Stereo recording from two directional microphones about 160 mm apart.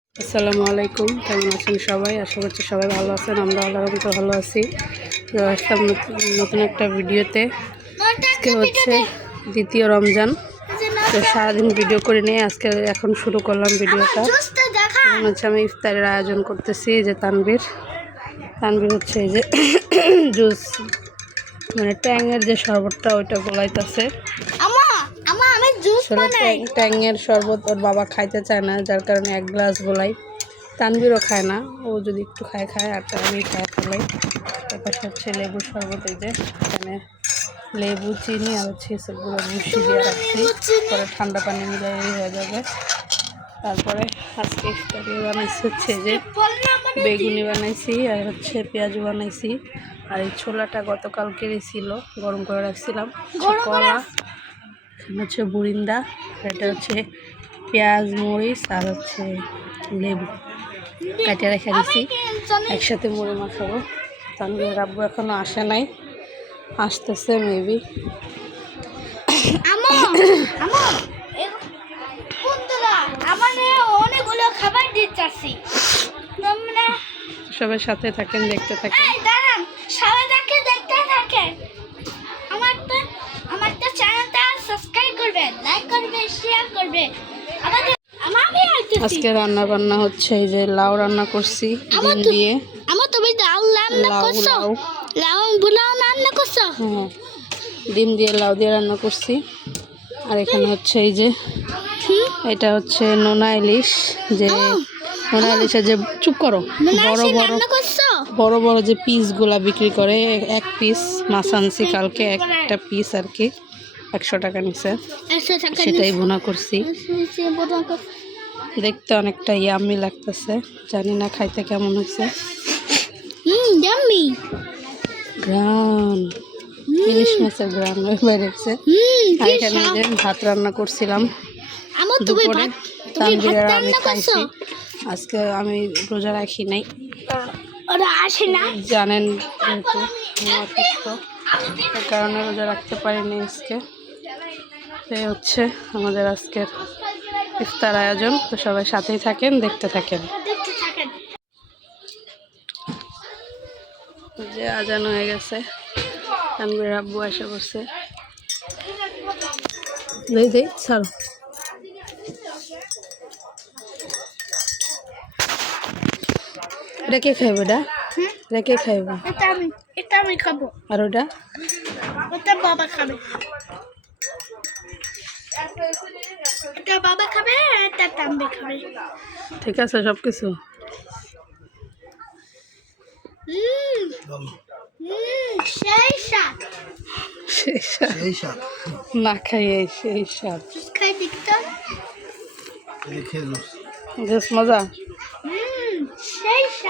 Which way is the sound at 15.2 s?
25° left (ahead or behind).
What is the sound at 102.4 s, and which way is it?
Speech, 10° left (ahead or behind).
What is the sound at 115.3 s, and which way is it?
A woman's voice, 40° right (ahead or behind).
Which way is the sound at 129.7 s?
35° right (ahead or behind).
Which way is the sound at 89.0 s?
Centre (ahead or behind).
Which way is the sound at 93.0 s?
35° right (ahead or behind).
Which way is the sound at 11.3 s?
10° left (ahead or behind).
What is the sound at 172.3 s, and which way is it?
Speech, 70° left (ahead or behind).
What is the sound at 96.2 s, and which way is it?
Speech, 30° right (ahead or behind).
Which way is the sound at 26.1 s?
55° left (ahead or behind).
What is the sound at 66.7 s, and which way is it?
Speech, 35° left (ahead or behind).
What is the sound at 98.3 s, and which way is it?
Speech, 35° left (ahead or behind).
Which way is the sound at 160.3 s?
40° left (ahead or behind).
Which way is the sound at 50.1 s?
5° right (ahead or behind).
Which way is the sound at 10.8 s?
70° left (ahead or behind).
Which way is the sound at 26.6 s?
25° left (ahead or behind).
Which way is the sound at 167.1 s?
30° left (ahead or behind).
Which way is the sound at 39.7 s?
90° left.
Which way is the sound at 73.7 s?
15° left (ahead or behind).